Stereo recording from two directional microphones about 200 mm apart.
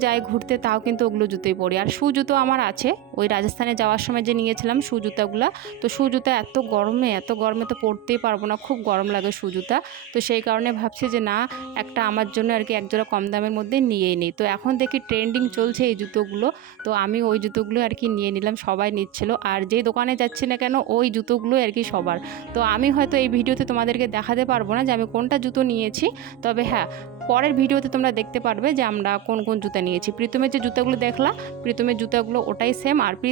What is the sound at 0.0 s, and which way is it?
A woman's voice, 50° right (ahead or behind).